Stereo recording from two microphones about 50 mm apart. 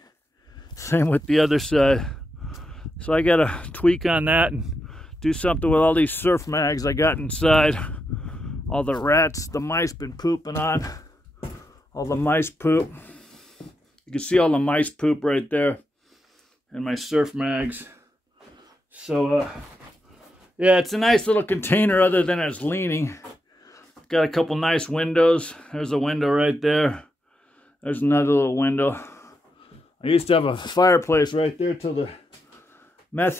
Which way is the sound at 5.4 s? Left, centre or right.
Left.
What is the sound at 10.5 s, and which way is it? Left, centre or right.
Speech, left.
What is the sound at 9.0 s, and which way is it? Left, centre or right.
Speech, left.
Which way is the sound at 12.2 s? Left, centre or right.
Left.